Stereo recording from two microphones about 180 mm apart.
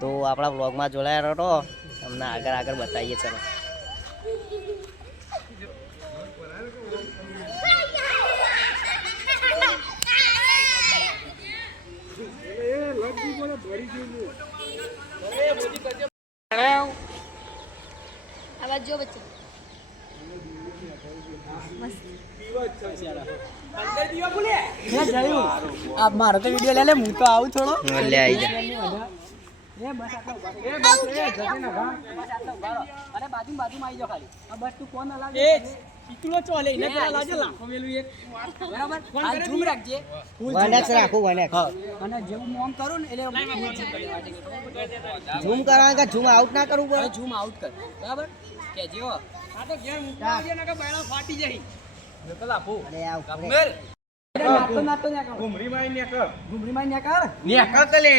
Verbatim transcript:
તો આપણા વ્લોગમાં જોડાયા રહો, તમને આગળ આગળ બતાવીએ. ચલો આવાજ જો બચ્ચા आप मारो तो वीडियो ले ले, मुंह तो आऊ छोड़ो ले आई जा ए बस आता ए बस ए जते ना बा बस आता उभा अरे बाजू बाजू में आई जाओ खाली अब बस तू फोन ना लागे ए इकलो चले ने पेला लाजे लाखो मेलू एक बराबर आ झूम રાખજે વનેક્સ રાખો વનેક્સ અને જેવું મોમ કરો ને એટલે ઝૂમ કરા કે ઝૂમ આઉટ ના કરવું પડે, ઝૂમ આઉટ કર બરાબર કે જેવો આ તો ઘેર મૂકવા દે ને કે બાયડા ફાટી જાય નકલ આપો અરે આવ કમર નાતો નાતો ને ઘુમરી માં ને કર ઘુમરી માં ને કર ને કર લે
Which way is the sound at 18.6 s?
45° left (ahead or behind).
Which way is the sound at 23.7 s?
15° right (ahead or behind).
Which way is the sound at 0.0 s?
10° left (ahead or behind).